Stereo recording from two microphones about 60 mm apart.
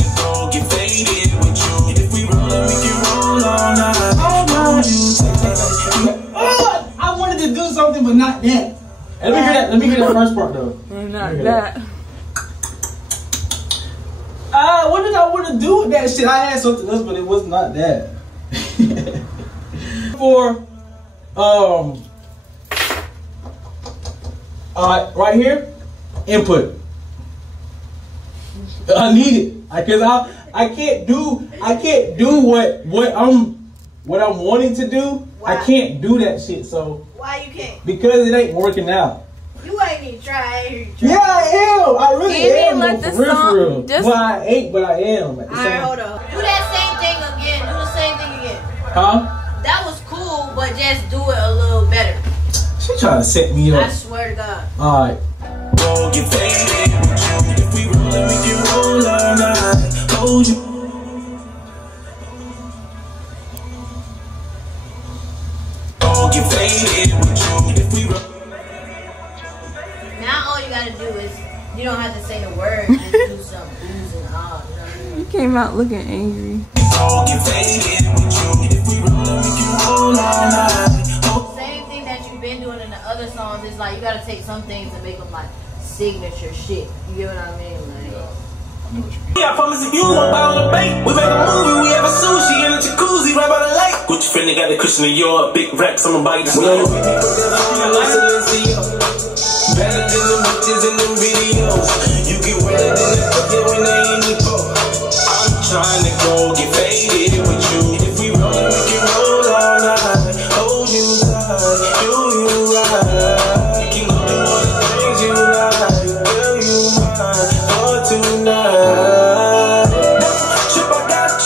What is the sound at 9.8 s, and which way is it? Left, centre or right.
Speech, centre.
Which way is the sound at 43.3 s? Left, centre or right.
Left.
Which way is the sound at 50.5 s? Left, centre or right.
Centre.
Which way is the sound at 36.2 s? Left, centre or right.
Left.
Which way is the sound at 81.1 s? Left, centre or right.
Left.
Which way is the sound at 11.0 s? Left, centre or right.
Right.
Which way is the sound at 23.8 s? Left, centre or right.
Centre.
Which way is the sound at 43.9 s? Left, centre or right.
Left.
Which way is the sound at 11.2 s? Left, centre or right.
Right.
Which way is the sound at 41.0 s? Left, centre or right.
Left.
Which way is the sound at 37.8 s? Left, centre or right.
Centre.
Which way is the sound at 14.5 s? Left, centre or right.
Centre.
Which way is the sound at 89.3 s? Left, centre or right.
Left.